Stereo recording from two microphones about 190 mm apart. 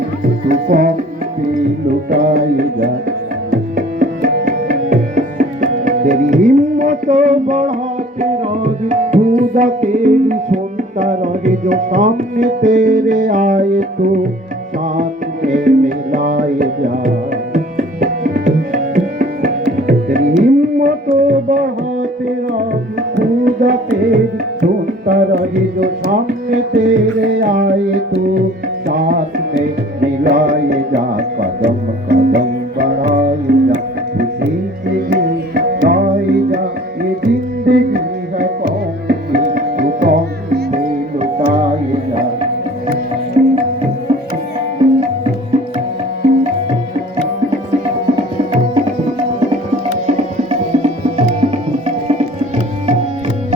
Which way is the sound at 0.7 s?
55° right (ahead or behind).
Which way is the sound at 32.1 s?
55° right (ahead or behind).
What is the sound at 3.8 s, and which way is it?
Music, 45° right (ahead or behind).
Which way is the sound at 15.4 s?
45° right (ahead or behind).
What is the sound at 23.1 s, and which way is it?
Music, 55° right (ahead or behind).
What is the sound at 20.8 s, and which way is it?
Music, 45° right (ahead or behind).